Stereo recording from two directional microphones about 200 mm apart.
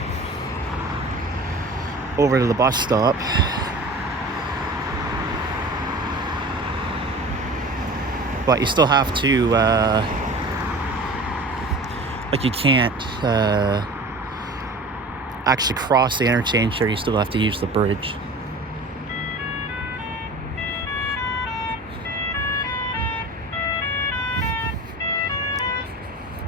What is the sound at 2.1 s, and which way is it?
Speech, 15° right (ahead or behind).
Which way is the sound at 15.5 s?
20° right (ahead or behind).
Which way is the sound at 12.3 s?
30° right (ahead or behind).